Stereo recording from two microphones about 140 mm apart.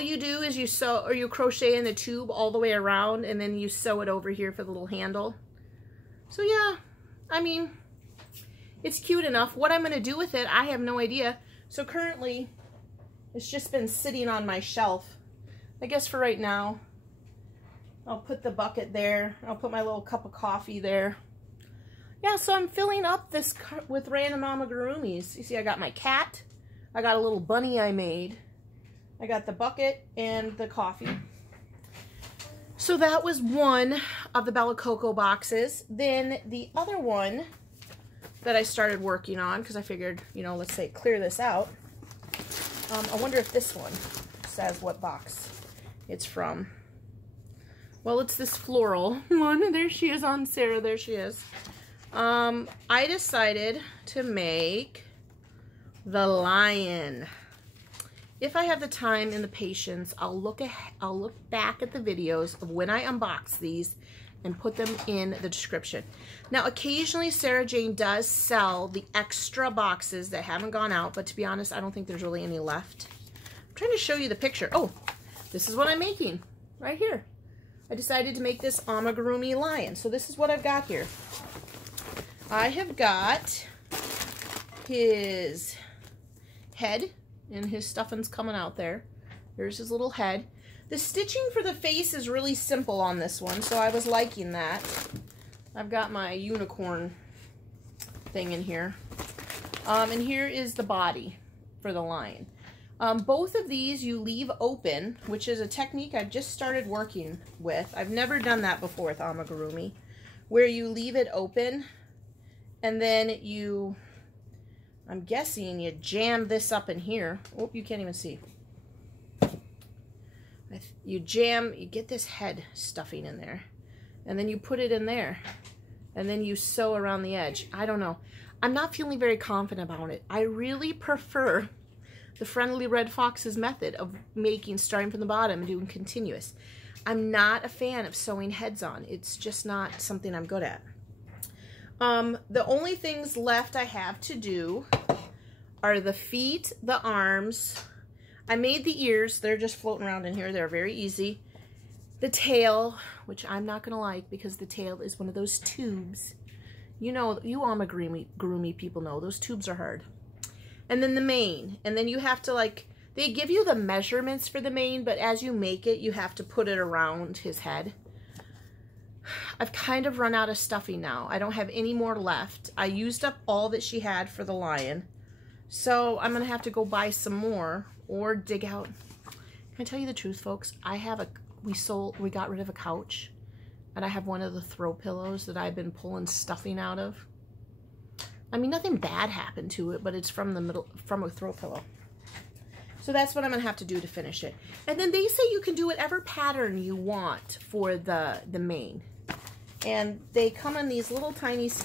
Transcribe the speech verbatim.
What you do is you sew or you crochet in the tube all the way around, and then you sew it over here for the little handle. So yeah, I mean, it's cute enough. What I'm going to do with it, I have no idea. So currently, it's just been sitting on my shelf. I guess for right now, I'll put the bucket there. I'll put my little cup of coffee there. Yeah, so I'm filling up this with random amigurumis. You see, I got my cat. I got a little bunny I made. I got the bucket and the coffee. So that was one of the Bella Coco boxes. Then the other one that I started working on, because I figured, you know, let's say clear this out. Um, I wonder if this one says what box it's from. Well, it's this floral one. There she is on Sarah. There she is. Um, I decided to make the lion. If I have the time and the patience, I'll look ahead, I'll look back at the videos of when I unbox these and put them in the description. Now, occasionally Sarah Jane does sell the extra boxes that haven't gone out, but to be honest, I don't think there's really any left. I'm trying to show you the picture. Oh, this is what I'm making right here. I decided to make this amigurumi lion. So this is what I've got here. I have got his head, and his stuffing's coming out there. There's his little head. The stitching for the face is really simple on this one, so I was liking that. I've got my unicorn thing in here. Um, and here is the body for the lion. Um, both of these you leave open, which is a technique I've just started working with. I've never done that before with amigurumi, where you leave it open and then you... I'm guessing you jam this up in here. Oh, you can't even see. You jam, you get this head stuffing in there, and then you put it in there, and then you sew around the edge. I don't know. I'm not feeling very confident about it. I really prefer the Friendly Red Fox's method of making, starting from the bottom and doing continuous. I'm not a fan of sewing heads on. It's just not something I'm good at. Um, the only things left I have to do are the feet, the arms. I made the ears. They're just floating around in here. They're very easy. The tail, which I'm not going to like because the tail is one of those tubes. You know, you amigurumi people know those tubes are hard. And then the mane. And then you have to, like, they give you the measurements for the mane, but as you make it, you have to put it around his head. I've kind of run out of stuffing now. I don't have any more left. I used up all that she had for the lion. So I'm going to have to go buy some more or dig out. Can I tell you the truth, folks? I have a, we sold, we got rid of a couch, and I have one of the throw pillows that I've been pulling stuffing out of. I mean, nothing bad happened to it, but it's from the middle, from a throw pillow. So that's what I'm going to have to do to finish it. And then they say you can do whatever pattern you want for the, the mane. And they come in these little tiny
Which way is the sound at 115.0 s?
Centre (ahead or behind).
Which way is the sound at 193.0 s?
10° left (ahead or behind).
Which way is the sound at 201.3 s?
15° right (ahead or behind).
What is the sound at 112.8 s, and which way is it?
A woman's voice, 5° right (ahead or behind).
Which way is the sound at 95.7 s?
10° right (ahead or behind).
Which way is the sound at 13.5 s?
10° right (ahead or behind).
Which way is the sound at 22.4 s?
15° right (ahead or behind).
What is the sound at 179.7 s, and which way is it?
Speech, 5° right (ahead or behind).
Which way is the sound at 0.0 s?
10° right (ahead or behind).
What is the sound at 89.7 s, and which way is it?
Speech, centre (ahead or behind).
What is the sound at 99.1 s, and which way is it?
Crumpling, 10° left (ahead or behind).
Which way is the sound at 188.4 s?
10° right (ahead or behind).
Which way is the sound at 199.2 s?
10° left (ahead or behind).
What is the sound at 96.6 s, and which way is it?
Speech, centre (ahead or behind).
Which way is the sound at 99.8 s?
5° right (ahead or behind).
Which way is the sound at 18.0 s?
20° left (ahead or behind).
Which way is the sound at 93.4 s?
20° left (ahead or behind).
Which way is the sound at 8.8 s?
15° right (ahead or behind).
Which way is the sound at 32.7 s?
5° right (ahead or behind).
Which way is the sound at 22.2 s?
15° right (ahead or behind).